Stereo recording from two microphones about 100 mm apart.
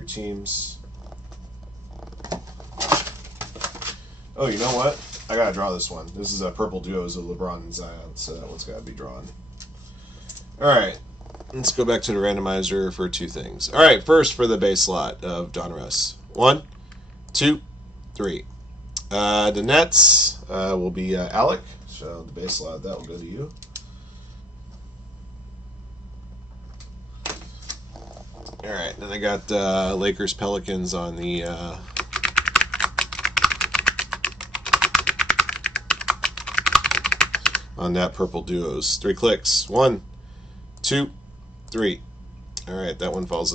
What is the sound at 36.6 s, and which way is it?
Computer keyboard, 5° left (ahead or behind).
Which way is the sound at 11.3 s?
10° right (ahead or behind).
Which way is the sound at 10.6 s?
20° right (ahead or behind).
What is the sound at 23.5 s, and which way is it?
Computer keyboard, 25° right (ahead or behind).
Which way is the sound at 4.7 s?
15° right (ahead or behind).